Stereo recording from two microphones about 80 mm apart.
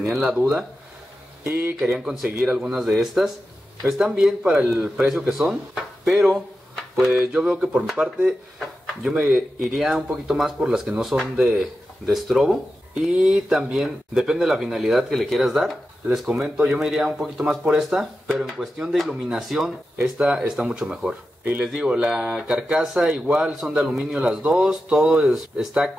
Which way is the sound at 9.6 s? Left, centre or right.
Centre.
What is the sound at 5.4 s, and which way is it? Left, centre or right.
Speech, centre.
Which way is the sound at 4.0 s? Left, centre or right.
Centre.